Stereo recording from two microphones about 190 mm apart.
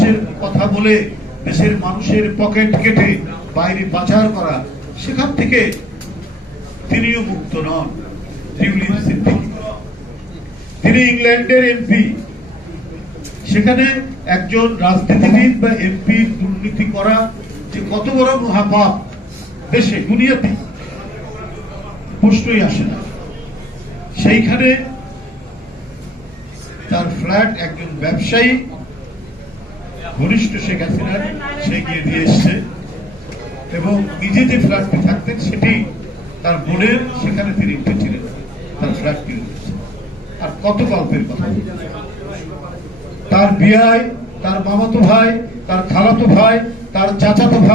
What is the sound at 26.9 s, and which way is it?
A man's voice, 50° left (ahead or behind).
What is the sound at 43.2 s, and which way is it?
A man's voice, 50° left (ahead or behind).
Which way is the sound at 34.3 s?
50° left (ahead or behind).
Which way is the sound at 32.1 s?
50° left (ahead or behind).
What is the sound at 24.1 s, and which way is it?
A man's voice, 50° left (ahead or behind).